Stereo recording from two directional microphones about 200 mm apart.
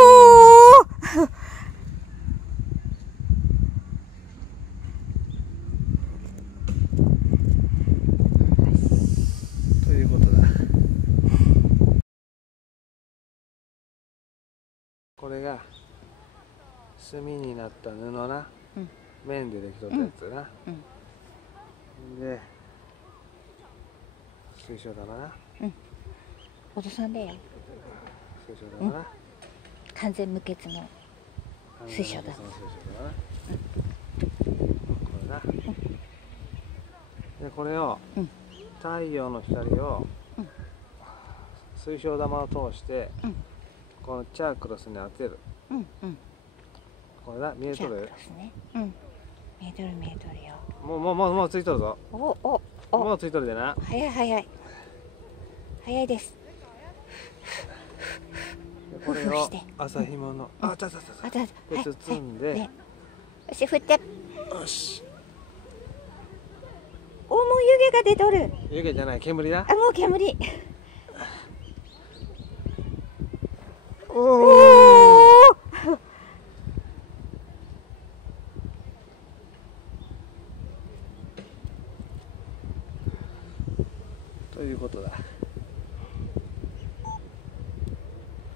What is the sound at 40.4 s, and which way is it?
Speech, 40° left (ahead or behind).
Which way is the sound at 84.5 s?
35° left (ahead or behind).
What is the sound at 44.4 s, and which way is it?
Speech, 25° left (ahead or behind).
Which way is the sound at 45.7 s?
40° left (ahead or behind).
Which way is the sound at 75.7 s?
35° left (ahead or behind).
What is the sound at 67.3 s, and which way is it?
Speech, 35° left (ahead or behind).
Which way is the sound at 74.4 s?
35° left (ahead or behind).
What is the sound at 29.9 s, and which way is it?
Speech, 45° left (ahead or behind).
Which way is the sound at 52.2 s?
45° left (ahead or behind).